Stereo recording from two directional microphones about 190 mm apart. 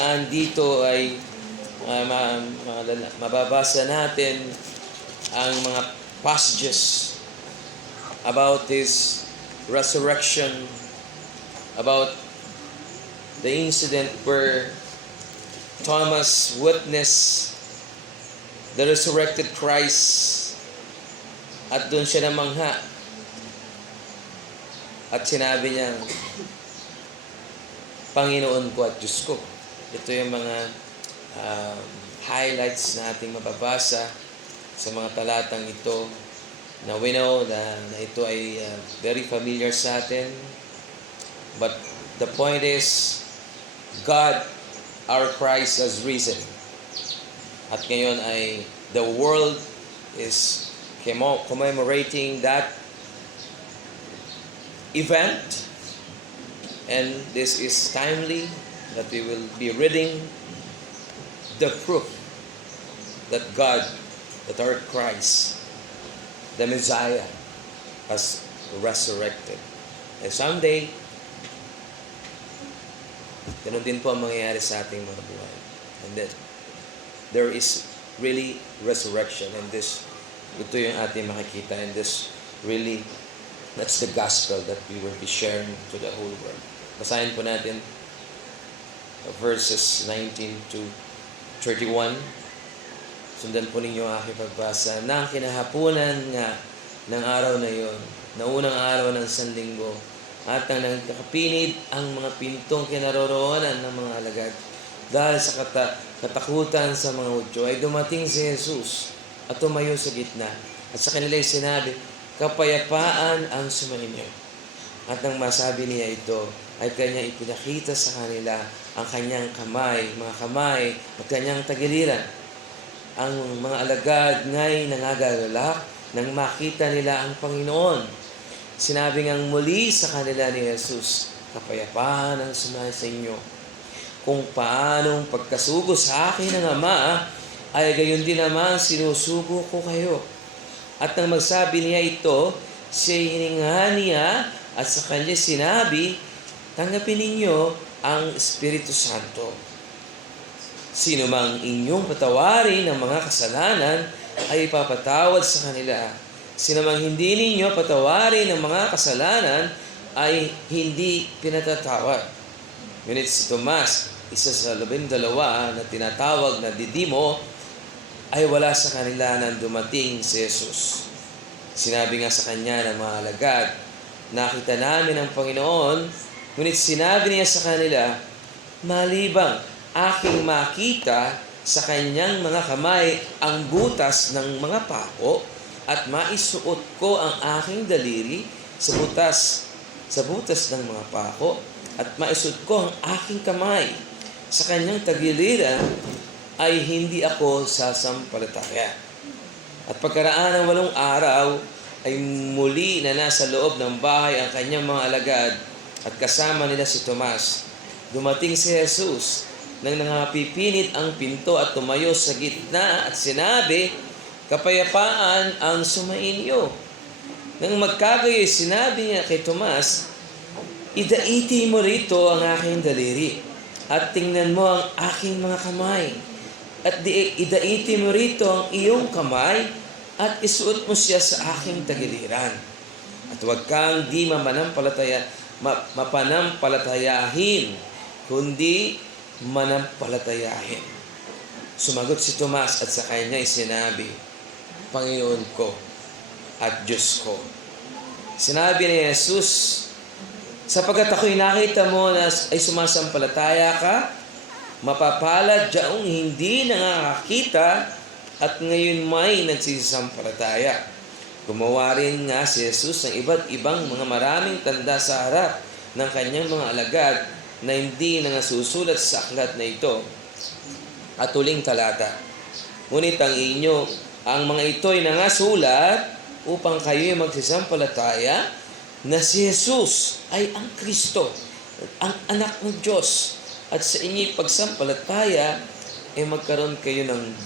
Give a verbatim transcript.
Andito ay uh, ma, ma, mababasa natin ang mga passages about His resurrection, about the incident where Thomas witnessed the resurrected Christ at doon siya namangha at sinabi niya, Panginoon ko at Diyos ko. Ito yung mga uh, highlights na ating mababasa sa mga talatang ito na we know na, na ito ay uh, very familiar sa atin. But the point is, God, our Christ has risen. At ngayon ay the world is commemorating that event. And this is timely that we will be reading the proof that God, that our Christ, the Messiah, has resurrected. And someday, ganun din po ang mangyayari sa ating mga buhay. And then, there is really resurrection. And this, ito yung ating makikita. And this really, that's the gospel that we will be sharing to the whole world. Basahin po natin verses nineteen to thirty-one. Sundan po ninyo ang aking pagbasa. Nang kinahapunan nga ng araw na yon, na unang araw ng sanlinggo, at nang nagkakapinid ang mga pintong kinaroroonan ng mga alagad, dahil sa kata- katakutan sa mga Hudyo, ay dumating si Jesus at tumayo sa gitna. At sa kanila'y sinabi, kapayapaan ang sumainyo. At nang masabi niya ito, ay kanya ipinakita sa kanila ang kanyang kamay, mga kamay, at kanyang tagiliran. Ang mga alagad nga'y nangagalala nang makita nila ang Panginoon. Sinabi ngang muli sa kanila ni Jesus, kapayapaan ang sumayo sa inyo. Kung paanong pagkasugo sa akin ng Ama, ay gayon din naman sinusugo ko kayo. At nang magsabi niya ito, siya'y hininga niya at sa kanya sinabi, tanggapin ninyo ang Espiritu Santo. Sino mang inyong patawarin ng mga kasalanan ay ipapatawad sa kanila. Sino mang hindi ninyo patawarin ng mga kasalanan ay hindi pinatatawad. Ngunit si Tomas, isa sa labindalawa na tinatawag na Didimo, ay wala sa kanila nang dumating si Jesus. Sinabi nga sa kanya ng mga alagad, nakita namin ang Panginoon. Ngunit sinabi niya sa kanila, malibang aking makita sa kanyang mga kamay ang butas ng mga pako at maisuot ko ang aking daliri sa butas sa butas ng mga pako at maisuot ko ang aking kamay sa kanyang tagiliran, ay hindi ako sasampalataya. At pagkaraan ng walong araw ay muli na nasa loob ng bahay ang kanyang mga alagad at kasama nila si Tomas. Dumating si Jesus nang nangapipinit ang pinto at tumayo sa gitna at sinabi, kapayapaan ang sumainyo. Nang magkagayoy, sinabi niya kay Tomas, idaiti mo rito ang aking daliri at tingnan mo ang aking mga kamay. At di, idaiti mo rito ang iyong kamay at isuot mo siya sa aking tagiliran. At huwag kang di mamanampalataya, mapanampalatayahin, kundi manampalatayahin. Sumagot si Tomas at sa kanya sinabi, Panginoon ko at Diyos ko. Sinabi ni Jesus, sapagkat ako'y nakita mo na ay sumasampalataya ka, mapapalad dyaong hindi nakakita at ngayon may nagsisampalataya. Gumawa rin nga si Jesus ng iba't ibang mga maraming tanda sa harap ng kanyang mga alagad na hindi nangasusulat sa aklat na ito. At huling talata, ngunit ang inyo, ang mga ito'y nangasulat upang kayo'y magsisampalataya na si Jesus ay ang Kristo, ang anak ng Diyos. At sa inyong pagsampalataya, ay magkaroon kayo ng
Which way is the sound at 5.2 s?
35° left (ahead or behind).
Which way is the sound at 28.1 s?
35° left (ahead or behind).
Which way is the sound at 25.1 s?
35° left (ahead or behind).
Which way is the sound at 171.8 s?
35° left (ahead or behind).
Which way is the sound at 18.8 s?
35° left (ahead or behind).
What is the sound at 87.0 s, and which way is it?
Speech, 35° left (ahead or behind).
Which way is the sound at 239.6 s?
35° left (ahead or behind).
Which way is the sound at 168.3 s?
35° left (ahead or behind).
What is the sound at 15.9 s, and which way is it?
A man's voice, 35° left (ahead or behind).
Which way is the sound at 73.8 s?
35° left (ahead or behind).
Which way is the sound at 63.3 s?
35° left (ahead or behind).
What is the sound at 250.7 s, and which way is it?
Speech, 35° left (ahead or behind).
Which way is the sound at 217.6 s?
35° left (ahead or behind).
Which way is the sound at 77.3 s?
40° left (ahead or behind).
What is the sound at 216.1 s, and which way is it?
Speech, 35° left (ahead or behind).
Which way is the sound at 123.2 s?
30° left (ahead or behind).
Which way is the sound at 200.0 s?
35° left (ahead or behind).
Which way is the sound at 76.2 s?
35° left (ahead or behind).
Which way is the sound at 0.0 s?
35° left (ahead or behind).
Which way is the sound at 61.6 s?
35° left (ahead or behind).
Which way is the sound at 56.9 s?
35° left (ahead or behind).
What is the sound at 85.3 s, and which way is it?
Speech, 35° left (ahead or behind).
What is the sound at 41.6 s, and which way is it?
Speech, 35° left (ahead or behind).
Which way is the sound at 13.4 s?
30° left (ahead or behind).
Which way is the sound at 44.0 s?
30° left (ahead or behind).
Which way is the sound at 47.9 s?
35° left (ahead or behind).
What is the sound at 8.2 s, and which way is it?
A man's voice, 35° left (ahead or behind).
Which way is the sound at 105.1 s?
35° left (ahead or behind).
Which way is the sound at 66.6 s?
35° left (ahead or behind).